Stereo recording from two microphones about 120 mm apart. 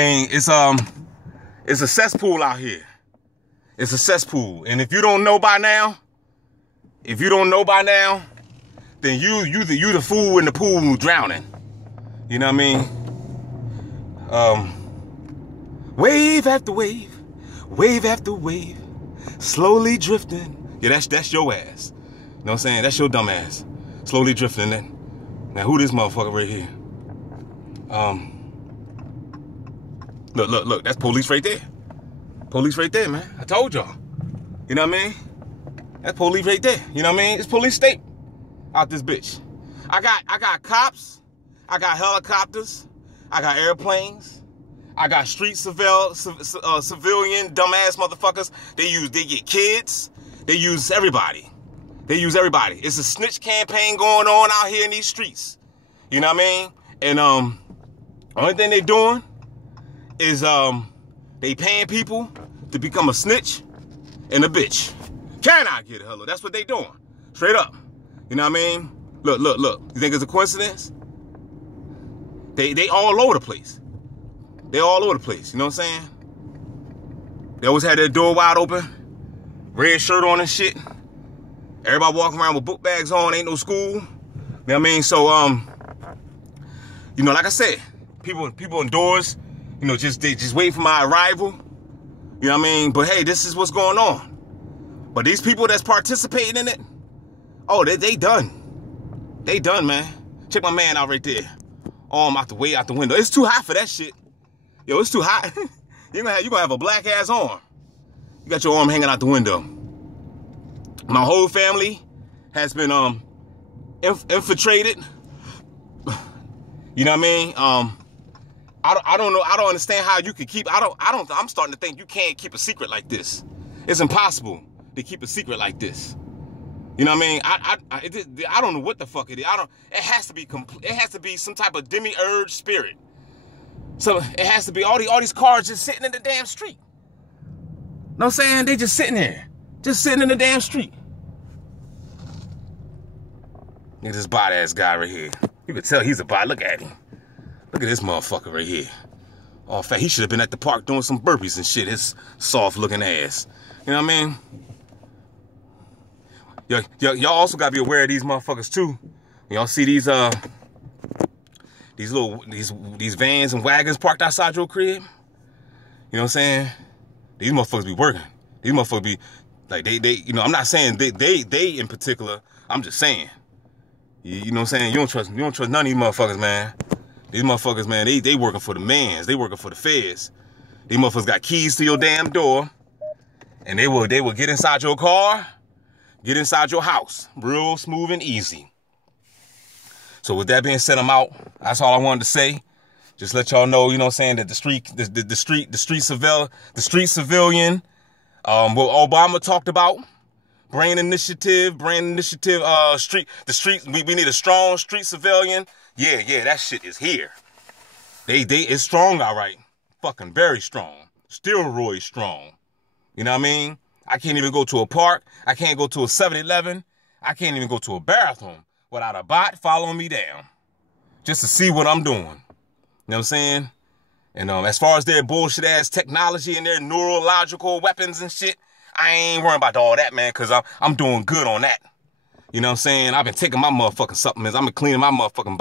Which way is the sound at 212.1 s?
30° left (ahead or behind).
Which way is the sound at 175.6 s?
Centre (ahead or behind).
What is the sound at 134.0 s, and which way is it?
Speech, 60° left (ahead or behind).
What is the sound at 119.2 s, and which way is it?
Speech, 40° left (ahead or behind).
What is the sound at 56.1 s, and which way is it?
Speech, 35° left (ahead or behind).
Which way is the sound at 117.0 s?
45° left (ahead or behind).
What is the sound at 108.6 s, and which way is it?
A man's voice, 30° left (ahead or behind).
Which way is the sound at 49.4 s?
25° left (ahead or behind).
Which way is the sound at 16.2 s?
20° left (ahead or behind).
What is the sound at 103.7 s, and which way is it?
A man's voice, 35° left (ahead or behind).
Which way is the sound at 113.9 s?
40° left (ahead or behind).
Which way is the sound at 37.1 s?
45° left (ahead or behind).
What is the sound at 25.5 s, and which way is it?
A man's voice, 45° left (ahead or behind).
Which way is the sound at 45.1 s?
35° left (ahead or behind).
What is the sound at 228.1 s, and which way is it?
Speech, 15° left (ahead or behind).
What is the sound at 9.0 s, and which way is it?
Speech, 20° left (ahead or behind).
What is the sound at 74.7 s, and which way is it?
A man's voice, 30° left (ahead or behind).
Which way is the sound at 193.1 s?
30° left (ahead or behind).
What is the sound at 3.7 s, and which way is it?
Speech, 10° left (ahead or behind).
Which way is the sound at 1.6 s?
5° right (ahead or behind).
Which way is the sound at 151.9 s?
15° left (ahead or behind).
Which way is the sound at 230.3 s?
15° left (ahead or behind).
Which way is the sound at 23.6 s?
45° left (ahead or behind).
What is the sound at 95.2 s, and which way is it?
A man's voice, 25° left (ahead or behind).